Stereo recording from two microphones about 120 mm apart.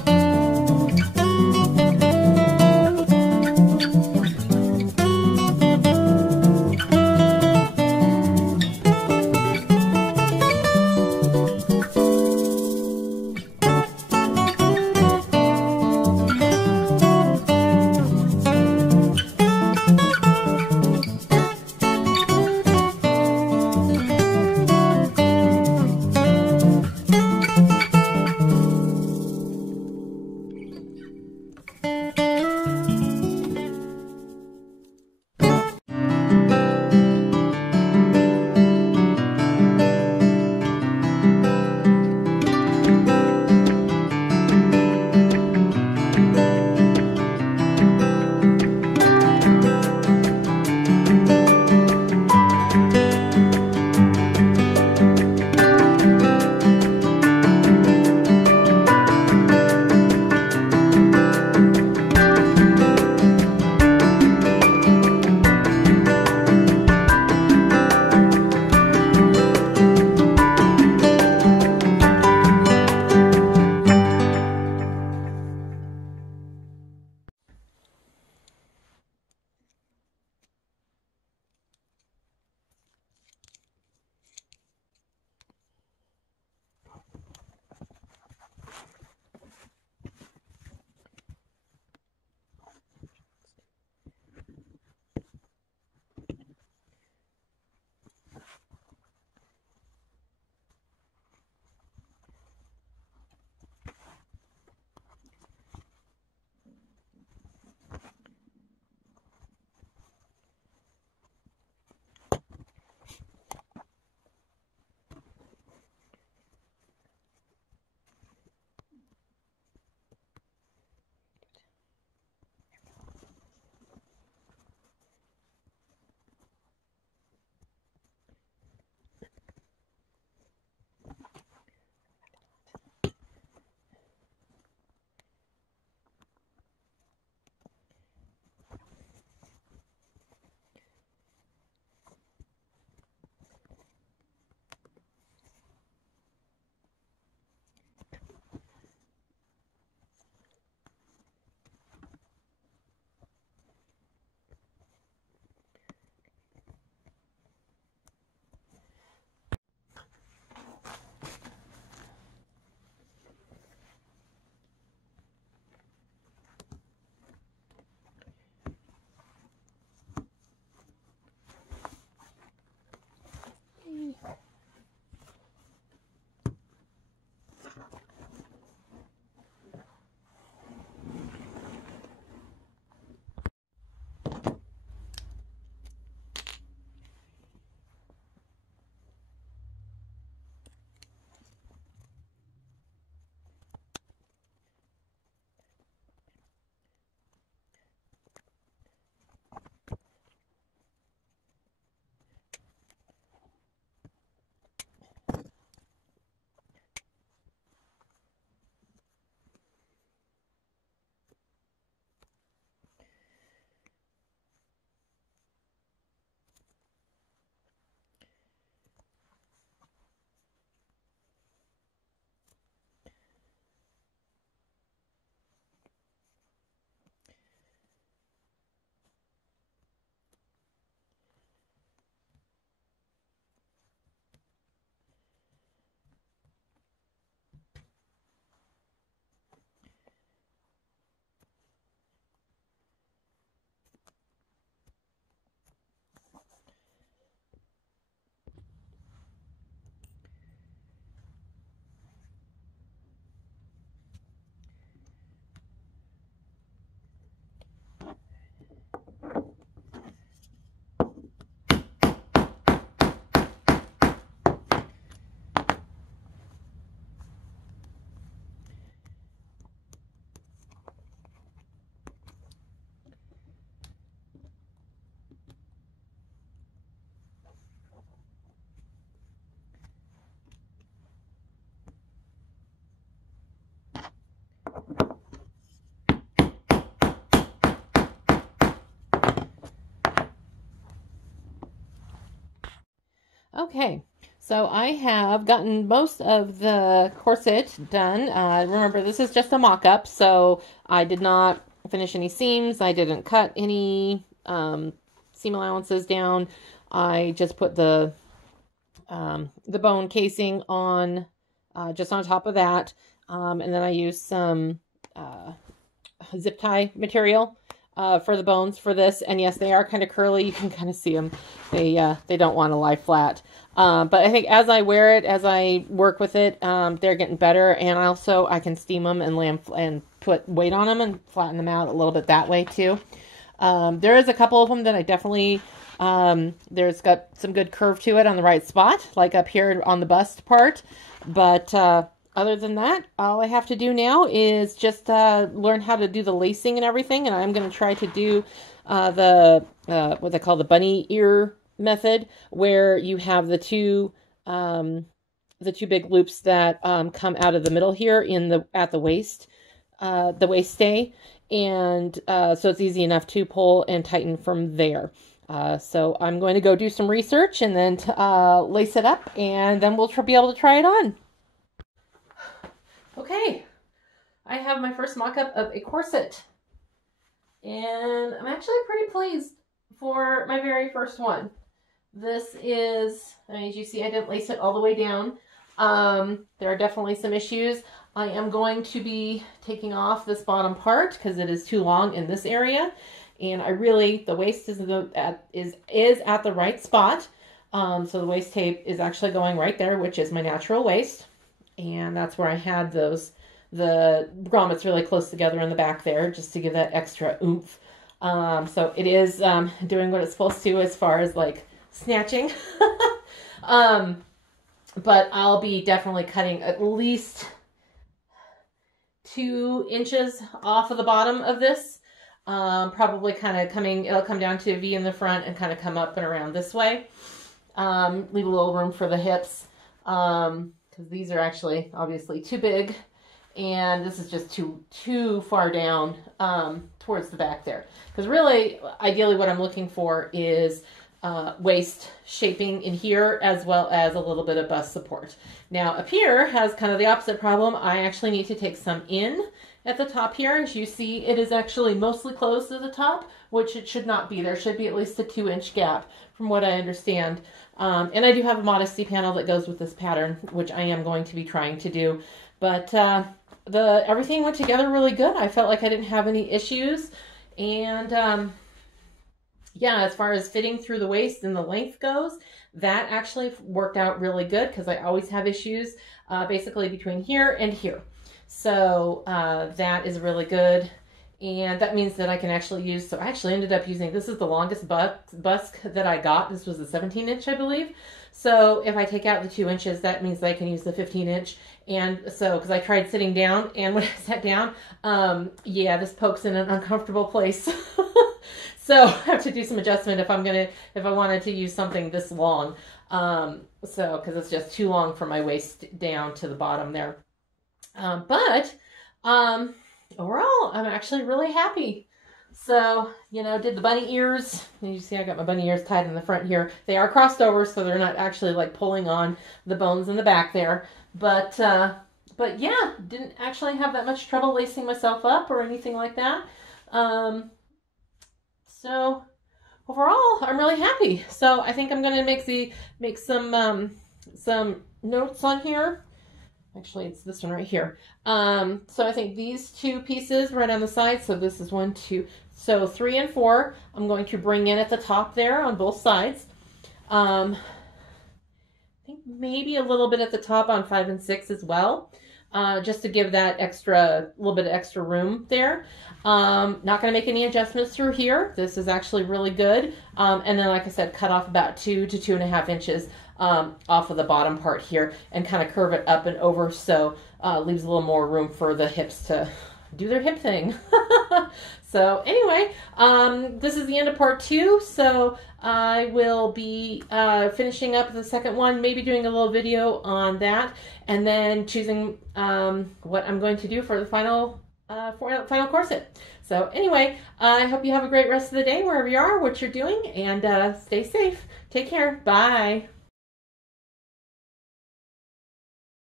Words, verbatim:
Okay, so I have gotten most of the corset done. Uh, remember, this is just a mock-up, so I did not finish any seams. I didn't cut any um, seam allowances down. I just put the um, the bone casing on, uh, just on top of that. Um, and then I use some uh, zip tie material uh, for the bones for this. And yes, they are kind of curly. You can kind of see them. They, uh, they don't want to lie flat. Uh, but I think as I wear it, as I work with it, um, they're getting better. And also I can steam them and lay them and put weight on them and flatten them out a little bit that way too. Um, there is a couple of them that I definitely, um, there's got some good curve to it on the right spot, like up here on the bust part. But, uh, other than that, all I have to do now is just, uh, learn how to do the lacing and everything. And I'm going to try to do, uh, the, uh, what they call the bunny ear method, where you have the two, um, the two big loops that, um, come out of the middle here in the, at the waist, uh, the waist stay. And, uh, so it's easy enough to pull and tighten from there. Uh, so I'm going to go do some research and then, uh, lace it up, and then we'll be able to try it on. Okay. I have my first mock-up of a corset, and I'm actually pretty pleased for my very first one. This is, as you see, I didn't lace it all the way down. Um, there are definitely some issues. I am going to be taking off this bottom part because it is too long in this area. And I really, the waist is, the, at, is, is at the right spot. Um, so the waist tape is actually going right there, which is my natural waist. And that's where I had those, the grommets really close together in the back there, just to give that extra oomph. Um, so it is um, doing what it's supposed to as far as like snatching. um, but I'll be definitely cutting at least two inches off of the bottom of this. Um, probably kind of coming, it'll come down to a V in the front and kind of come up and around this way. Um, leave a little room for the hips. Um, cause these are actually obviously too big, and this is just too, too far down, um, towards the back there. Cause really, ideally what I'm looking for is, uh, waist shaping in here, as well as a little bit of bust support. Now up here has kind of the opposite problem. I actually need to take some in at the top here. As you see, it is actually mostly closed at the top, which it should not be. There should be at least a two inch gap from what I understand. Um, and I do have a modesty panel that goes with this pattern, which I am going to be trying to do. But uh, the everything went together really good. I felt like I didn't have any issues. And um, yeah, as far as fitting through the waist and the length goes, that actually worked out really good, because I always have issues uh, basically between here and here. So uh, that is really good. And that means that I can actually use, so I actually ended up using, this is the longest busk that I got. This was a seventeen inch, I believe. So if I take out the two inches, that means that I can use the fifteen inch. And so, because I tried sitting down, and when I sat down, um, yeah, this pokes in an uncomfortable place. So I have to do some adjustment if I'm going to, if I wanted to use something this long. Um, so, because it's just too long from my waist down to the bottom there. Um, but, um, overall, I'm actually really happy. So, you know, did the bunny ears. You see I got my bunny ears tied in the front here. They are crossed over, so they're not actually like pulling on the bones in the back there. But, uh, but yeah, didn't actually have that much trouble lacing myself up or anything like that. Um, so overall, I'm really happy. So I think I'm going to make the, make some, um, some notes on here. Actually, it's this one right here. Um, so I think these two pieces right on the side, so this is one, two, so three and four, I'm going to bring in at the top there on both sides. Um, I think maybe a little bit at the top on five and six as well, uh, just to give that extra, little bit of extra room there. Um, not going to make any adjustments through here. This is actually really good. Um, and then, like I said, cut off about two to two and a half inches Um, off of the bottom part here, and kind of curve it up and over, so uh, leaves a little more room for the hips to do their hip thing. So anyway, um, this is the end of part two, so I will be uh, finishing up the second one, maybe doing a little video on that, and then choosing um, what I'm going to do for the final uh, for final corset. So anyway, uh, I hope you have a great rest of the day wherever you are, what you're doing, and uh, stay safe. Take care. Bye.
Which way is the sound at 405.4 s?
55° left (ahead or behind).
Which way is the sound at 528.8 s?
45° left (ahead or behind).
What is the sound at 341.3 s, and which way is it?
Speech, 60° left (ahead or behind).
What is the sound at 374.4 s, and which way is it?
Speech, 35° left (ahead or behind).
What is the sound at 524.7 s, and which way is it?
Speech, 45° left (ahead or behind).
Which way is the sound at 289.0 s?
40° left (ahead or behind).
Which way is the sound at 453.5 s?
50° left (ahead or behind).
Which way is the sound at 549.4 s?
50° left (ahead or behind).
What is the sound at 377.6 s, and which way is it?
Speech, 35° left (ahead or behind).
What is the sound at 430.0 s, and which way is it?
A woman's voice, 40° left (ahead or behind).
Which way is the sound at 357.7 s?
50° left (ahead or behind).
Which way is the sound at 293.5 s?
60° left (ahead or behind).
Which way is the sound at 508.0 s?
40° left (ahead or behind).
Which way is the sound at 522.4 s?
45° left (ahead or behind).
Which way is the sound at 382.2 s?
40° left (ahead or behind).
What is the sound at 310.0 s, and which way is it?
Speech, 60° left (ahead or behind).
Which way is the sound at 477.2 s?
35° left (ahead or behind).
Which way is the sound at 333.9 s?
90° left.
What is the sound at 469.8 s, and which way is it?
Speech, 40° left (ahead or behind).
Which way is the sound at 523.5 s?
45° left (ahead or behind).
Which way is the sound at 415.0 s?
40° left (ahead or behind).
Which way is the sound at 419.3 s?
25° left (ahead or behind).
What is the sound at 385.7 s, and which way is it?
Speech, 40° left (ahead or behind).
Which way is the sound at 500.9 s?
40° left (ahead or behind).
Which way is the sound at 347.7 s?
60° left (ahead or behind).